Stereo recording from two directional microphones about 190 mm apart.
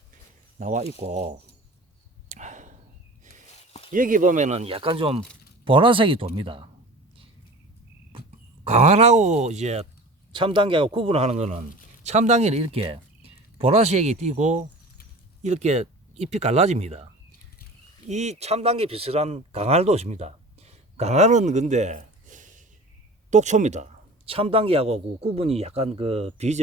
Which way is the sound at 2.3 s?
40° right (ahead or behind).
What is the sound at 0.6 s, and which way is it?
Speech, 40° right (ahead or behind).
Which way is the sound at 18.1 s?
35° right (ahead or behind).